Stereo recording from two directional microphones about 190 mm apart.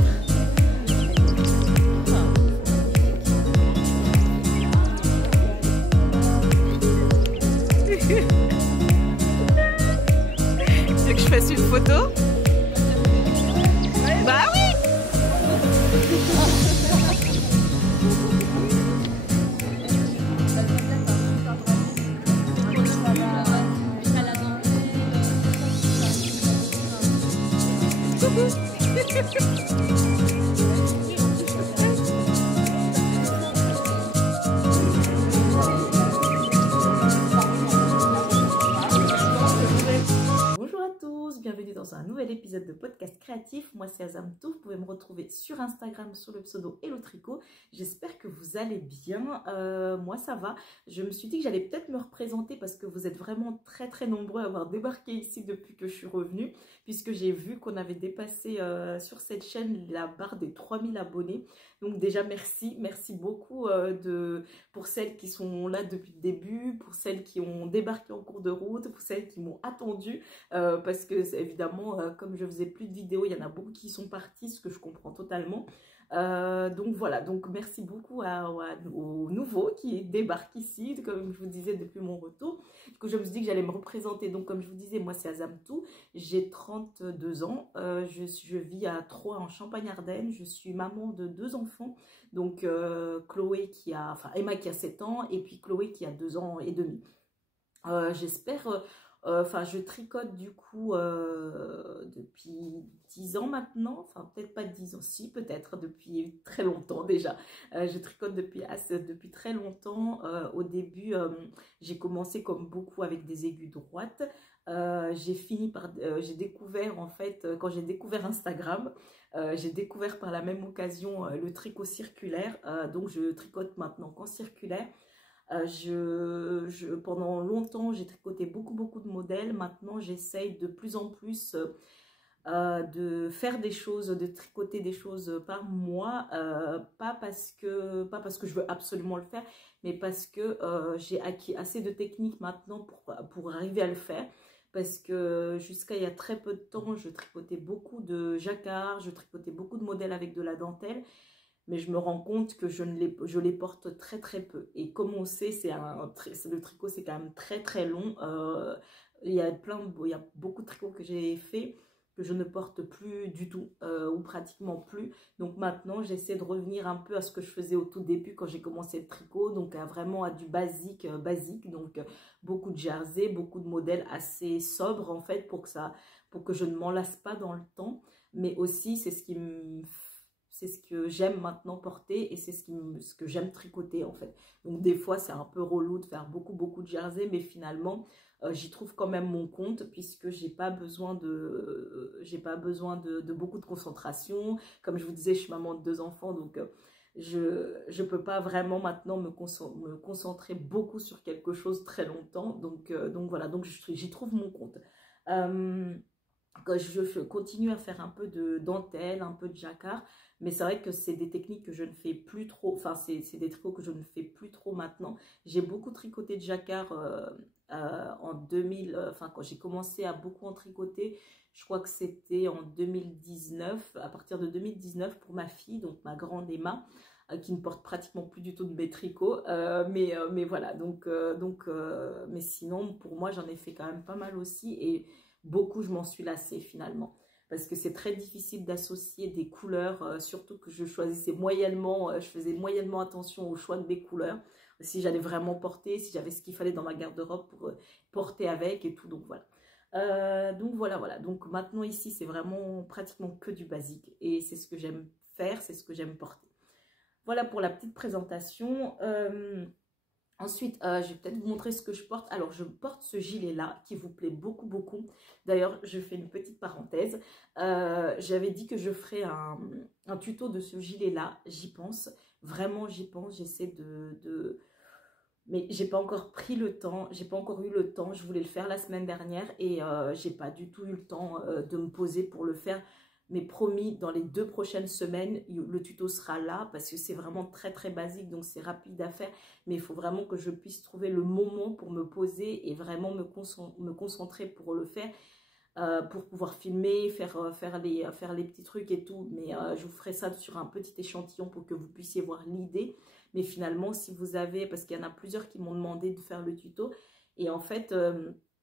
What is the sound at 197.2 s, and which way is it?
Speech, 5° right (ahead or behind).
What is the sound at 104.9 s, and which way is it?
Speech, 5° right (ahead or behind).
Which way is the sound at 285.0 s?
5° right (ahead or behind).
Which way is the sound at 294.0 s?
Centre (ahead or behind).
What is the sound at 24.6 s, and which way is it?
Music, centre (ahead or behind).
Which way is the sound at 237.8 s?
5° right (ahead or behind).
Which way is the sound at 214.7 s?
5° right (ahead or behind).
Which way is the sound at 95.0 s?
5° right (ahead or behind).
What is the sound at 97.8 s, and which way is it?
Speech, 10° right (ahead or behind).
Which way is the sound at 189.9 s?
10° right (ahead or behind).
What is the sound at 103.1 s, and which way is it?
Speech, centre (ahead or behind).